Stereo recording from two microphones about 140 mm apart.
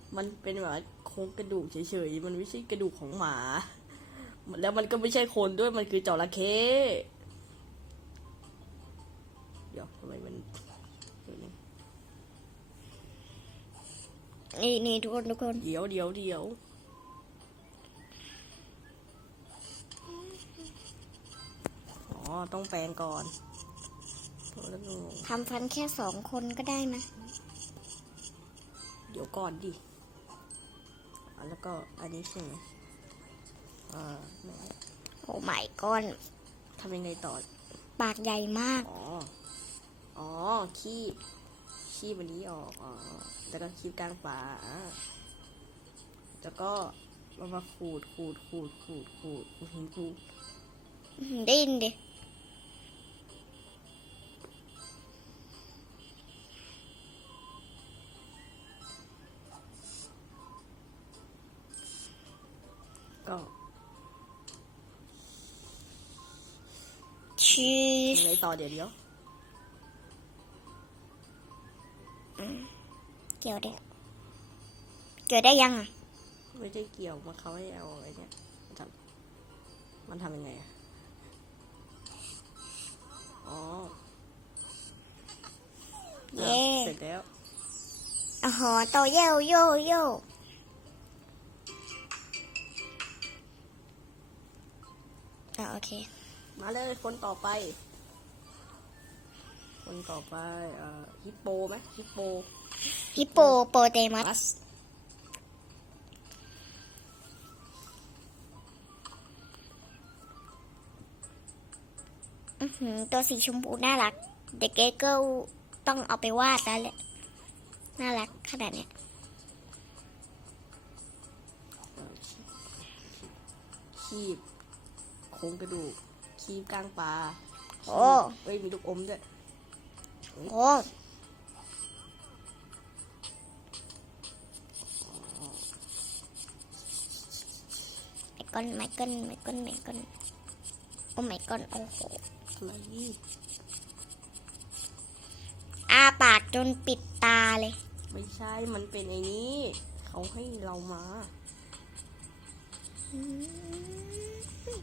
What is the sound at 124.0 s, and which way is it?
Music, 20° right (ahead or behind).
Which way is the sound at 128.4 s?
20° right (ahead or behind).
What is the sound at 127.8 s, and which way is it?
A woman's voice, 5° left (ahead or behind).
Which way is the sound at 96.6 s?
20° right (ahead or behind).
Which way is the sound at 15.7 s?
25° right (ahead or behind).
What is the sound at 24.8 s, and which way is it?
Speech, 15° right (ahead or behind).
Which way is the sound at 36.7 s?
20° right (ahead or behind).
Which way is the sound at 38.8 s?
15° right (ahead or behind).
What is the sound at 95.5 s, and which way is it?
A woman's voice, 5° left (ahead or behind).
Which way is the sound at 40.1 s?
25° right (ahead or behind).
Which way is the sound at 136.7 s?
20° right (ahead or behind).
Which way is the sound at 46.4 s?
20° right (ahead or behind).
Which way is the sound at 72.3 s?
15° left (ahead or behind).